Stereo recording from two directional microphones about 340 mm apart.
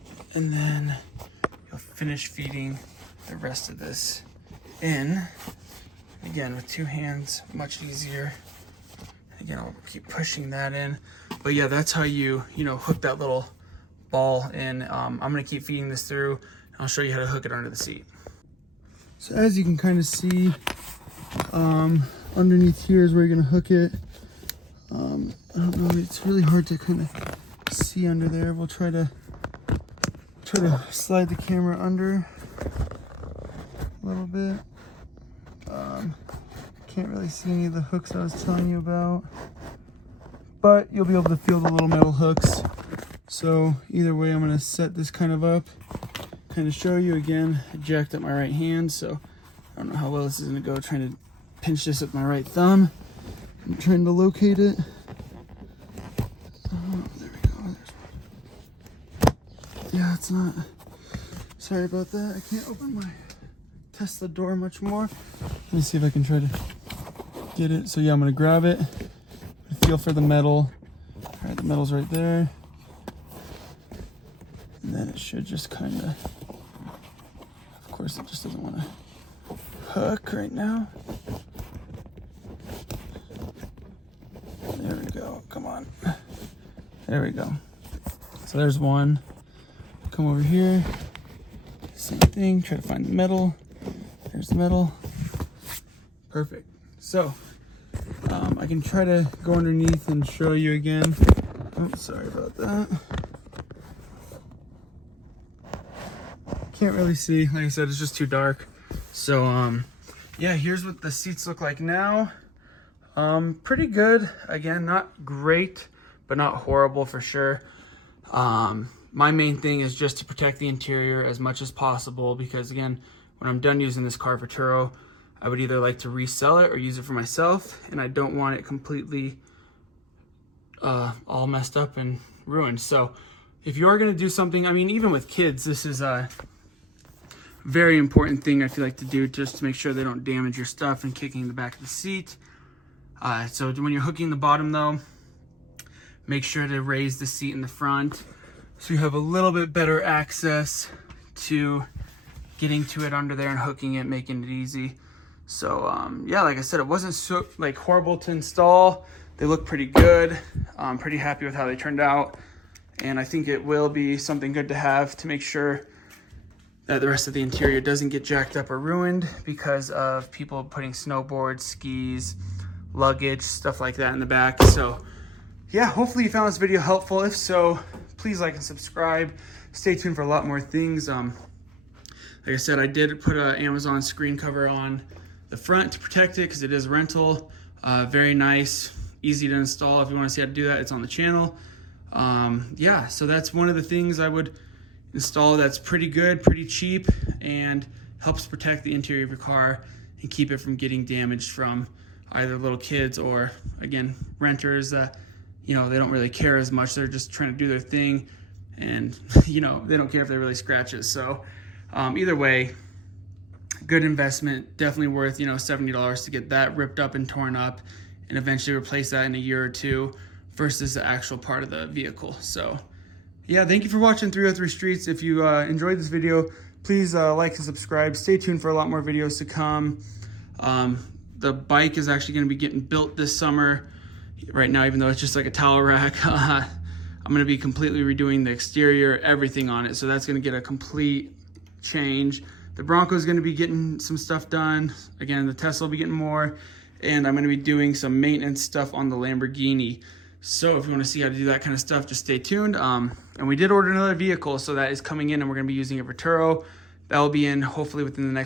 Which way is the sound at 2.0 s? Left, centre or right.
Centre.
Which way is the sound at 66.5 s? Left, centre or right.
Centre.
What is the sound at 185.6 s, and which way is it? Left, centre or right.
Speech, centre.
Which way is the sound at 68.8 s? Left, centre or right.
Centre.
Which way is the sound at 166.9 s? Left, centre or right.
Centre.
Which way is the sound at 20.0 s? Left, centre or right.
Centre.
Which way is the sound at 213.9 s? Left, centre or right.
Centre.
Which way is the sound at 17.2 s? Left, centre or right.
Centre.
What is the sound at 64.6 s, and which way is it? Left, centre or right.
Speech, centre.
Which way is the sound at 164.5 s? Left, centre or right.
Centre.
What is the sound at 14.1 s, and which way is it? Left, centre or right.
Speech, centre.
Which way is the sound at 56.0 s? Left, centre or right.
Centre.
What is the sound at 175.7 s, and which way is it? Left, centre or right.
Speech, centre.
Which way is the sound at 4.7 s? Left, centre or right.
Centre.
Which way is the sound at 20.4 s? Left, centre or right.
Centre.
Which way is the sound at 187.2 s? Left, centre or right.
Right.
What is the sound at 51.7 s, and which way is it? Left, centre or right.
Speech, centre.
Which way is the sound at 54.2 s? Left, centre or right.
Centre.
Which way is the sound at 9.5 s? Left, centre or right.
Centre.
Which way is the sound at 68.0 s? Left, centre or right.
Centre.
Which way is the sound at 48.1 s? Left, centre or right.
Centre.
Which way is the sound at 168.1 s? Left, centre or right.
Centre.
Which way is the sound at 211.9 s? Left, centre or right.
Centre.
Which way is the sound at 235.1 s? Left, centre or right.
Centre.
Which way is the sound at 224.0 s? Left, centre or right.
Centre.